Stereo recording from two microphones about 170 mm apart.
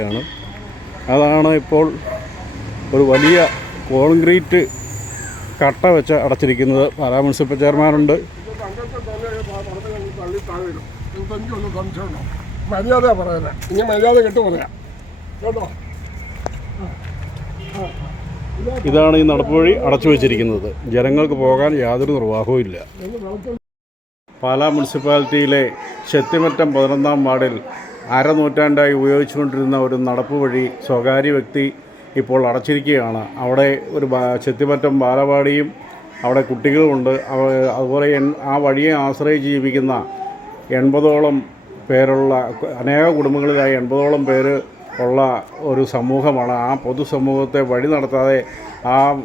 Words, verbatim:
അതാണ് ഇപ്പോൾ ഒരു വലിയ കോൺക്രീറ്റ് കട്ട വെച്ച് അടച്ചിരിക്കുന്നത്. പാലാ മുനിസിപ്പൽ ചെയർമാനുണ്ട്. മര്യാദ പറയുന്നത് ഇനി മര്യാദ കേട്ട് പറയാം കേട്ടോ. ഇതാണ് ഈ നടപ്പുവഴി അടച്ചു വെച്ചിരിക്കുന്നത്. ജനങ്ങൾക്ക് പോകാൻ യാതൊരു നിർവാഹവും ഇല്ല. പാലാ മുനിസിപ്പാലിറ്റിയിലെ ചെത്തിമറ്റം പതിനൊന്നാം വാർഡിൽ അരനൂറ്റാണ്ടായി ഉപയോഗിച്ചുകൊണ്ടിരുന്ന ഒരു നടപ്പുവഴി സ്വകാര്യ വ്യക്തി ഇപ്പോൾ അടച്ചിരിക്കുകയാണ്. അവിടെ ഒരു ചെത്തിമറ്റം ബാലവാടിയും അവിടെ കുട്ടികളുമുണ്ട്. അതുപോലെ ആ വഴിയെ ആശ്രയിച്ച് ജീവിക്കുന്ന എൺപതോളം പേരുള്ള അനേക കുടുംബങ്ങളിലായി എൺപതോളം പേര് ഉള്ള ഒരു സമൂഹമാണ്. ആ പൊതുസമൂഹത്തെ വഴി നടത്താതെ ആ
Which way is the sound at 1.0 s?
20° left (ahead or behind).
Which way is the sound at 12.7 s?
15° left (ahead or behind).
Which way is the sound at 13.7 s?
45° left (ahead or behind).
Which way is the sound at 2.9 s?
20° left (ahead or behind).